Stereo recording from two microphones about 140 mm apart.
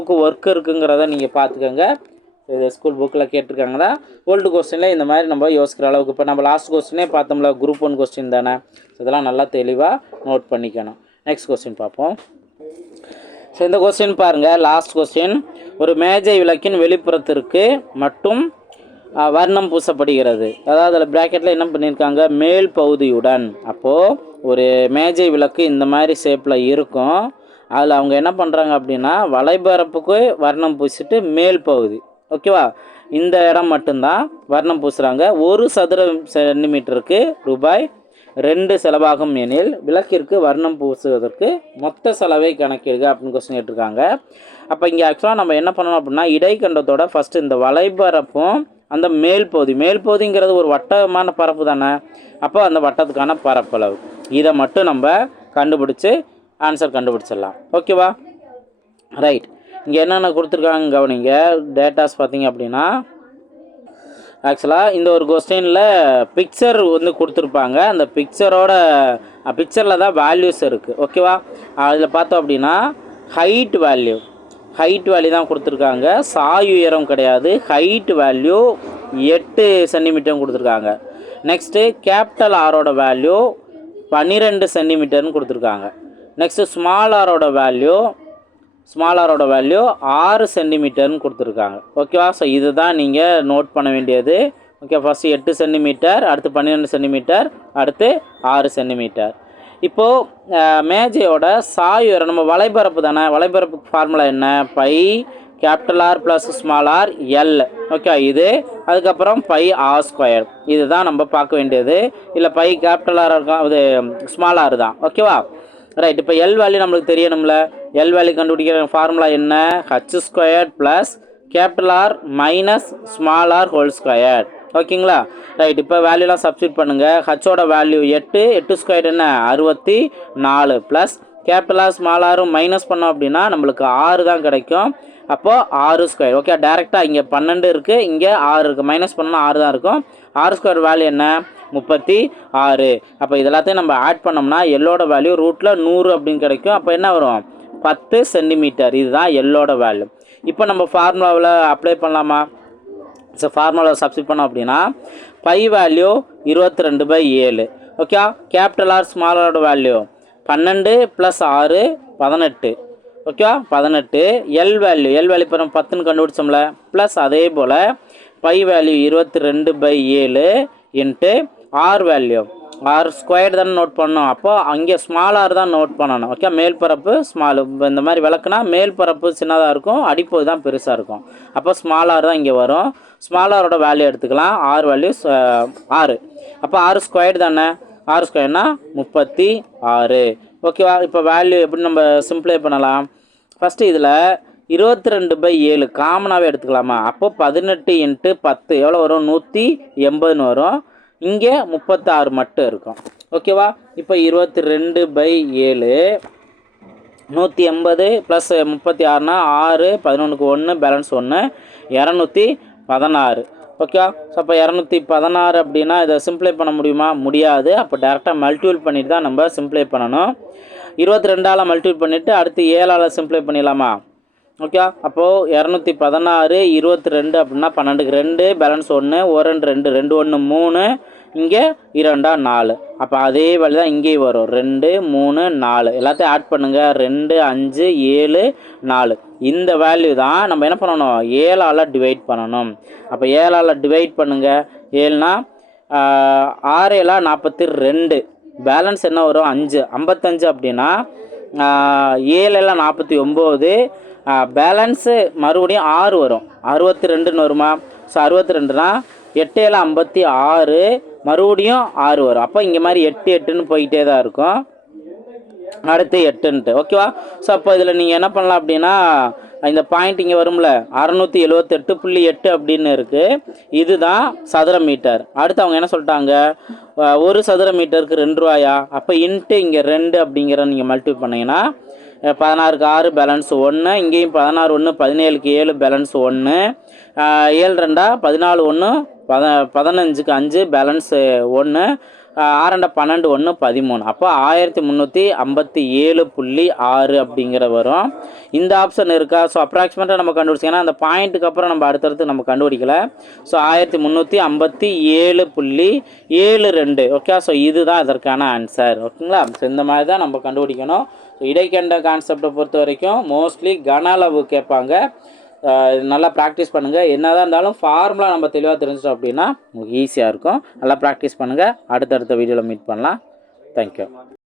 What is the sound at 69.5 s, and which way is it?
Speech, 15° left (ahead or behind).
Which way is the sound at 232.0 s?
15° left (ahead or behind).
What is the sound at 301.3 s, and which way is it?
A man's voice, 15° left (ahead or behind).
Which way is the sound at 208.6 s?
20° left (ahead or behind).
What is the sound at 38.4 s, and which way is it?
A man's voice, 15° left (ahead or behind).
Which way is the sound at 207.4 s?
20° left (ahead or behind).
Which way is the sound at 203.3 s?
30° left (ahead or behind).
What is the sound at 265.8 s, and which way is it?
A man's voice, 15° left (ahead or behind).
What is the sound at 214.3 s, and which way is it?
Speech, 25° left (ahead or behind).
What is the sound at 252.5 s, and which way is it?
Speech, 15° left (ahead or behind).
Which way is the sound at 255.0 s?
15° left (ahead or behind).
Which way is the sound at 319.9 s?
10° left (ahead or behind).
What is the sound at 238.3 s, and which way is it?
A man's voice, 20° left (ahead or behind).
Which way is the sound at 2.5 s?
45° left (ahead or behind).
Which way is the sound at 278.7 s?
25° left (ahead or behind).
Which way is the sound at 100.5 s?
15° left (ahead or behind).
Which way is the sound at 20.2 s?
30° left (ahead or behind).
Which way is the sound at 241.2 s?
50° right (ahead or behind).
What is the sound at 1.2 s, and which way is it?
Speech, 35° left (ahead or behind).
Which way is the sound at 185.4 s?
10° left (ahead or behind).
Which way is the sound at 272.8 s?
20° left (ahead or behind).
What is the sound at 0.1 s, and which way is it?
Speech, 15° left (ahead or behind).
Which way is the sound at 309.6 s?
25° left (ahead or behind).